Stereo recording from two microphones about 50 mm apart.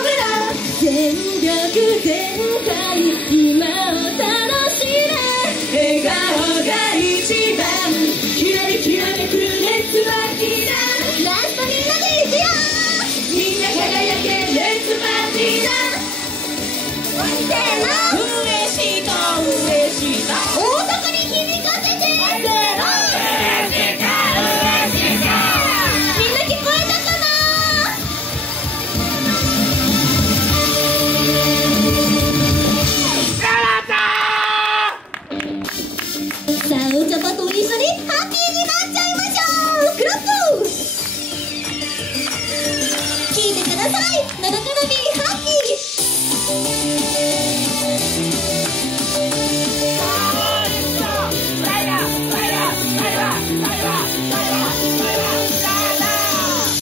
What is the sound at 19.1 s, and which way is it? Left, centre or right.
Music, centre.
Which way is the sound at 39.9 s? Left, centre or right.
Centre.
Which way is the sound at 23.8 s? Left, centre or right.
Left.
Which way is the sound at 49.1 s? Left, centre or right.
Centre.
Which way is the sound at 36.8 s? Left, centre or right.
Left.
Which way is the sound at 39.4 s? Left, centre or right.
Centre.